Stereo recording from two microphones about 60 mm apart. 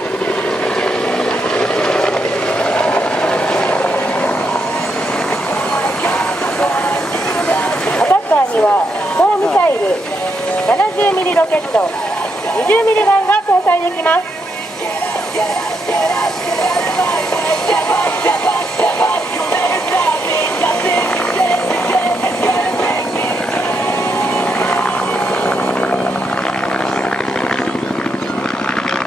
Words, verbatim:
には高ミサイル ななじゅうミリ ロケット にじゅうミリ ガンが搭載できます。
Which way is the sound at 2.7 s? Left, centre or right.
Centre.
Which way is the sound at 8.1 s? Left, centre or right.
Left.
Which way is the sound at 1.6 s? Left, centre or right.
Centre.